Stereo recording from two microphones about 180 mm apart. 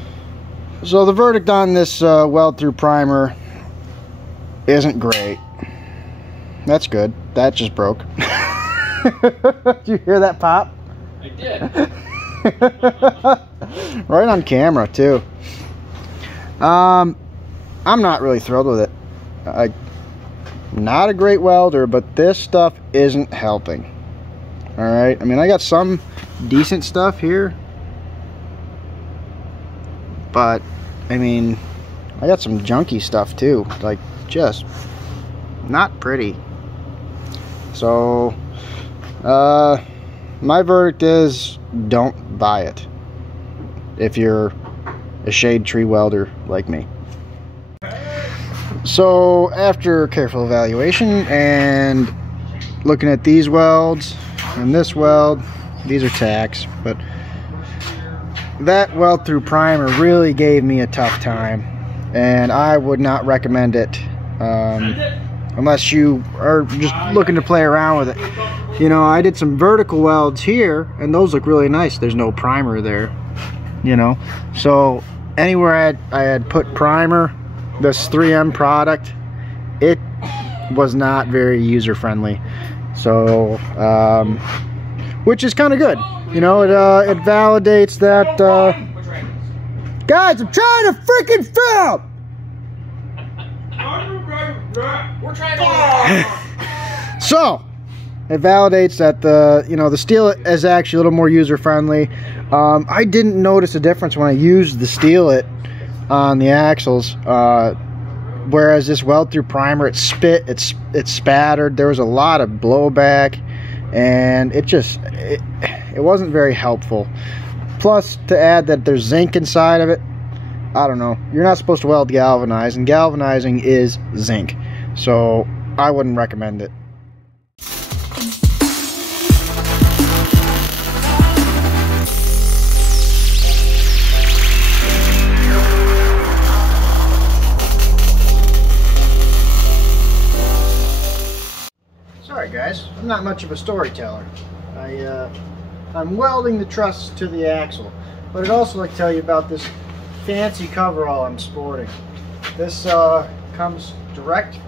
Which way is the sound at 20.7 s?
5° left (ahead or behind).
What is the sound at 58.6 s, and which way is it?
Speech, 5° left (ahead or behind).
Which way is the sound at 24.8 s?
Centre (ahead or behind).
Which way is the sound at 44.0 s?
Centre (ahead or behind).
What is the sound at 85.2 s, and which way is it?
Speech, centre (ahead or behind).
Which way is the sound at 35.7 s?
Centre (ahead or behind).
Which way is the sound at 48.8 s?
5° right (ahead or behind).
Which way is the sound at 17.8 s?
10° left (ahead or behind).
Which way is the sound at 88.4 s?
20° right (ahead or behind).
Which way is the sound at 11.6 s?
10° right (ahead or behind).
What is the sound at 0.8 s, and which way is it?
Speech, centre (ahead or behind).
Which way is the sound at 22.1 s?
10° left (ahead or behind).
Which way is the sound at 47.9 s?
Centre (ahead or behind).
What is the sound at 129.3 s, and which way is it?
Music, centre (ahead or behind).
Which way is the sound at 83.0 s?
10° right (ahead or behind).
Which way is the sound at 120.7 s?
20° right (ahead or behind).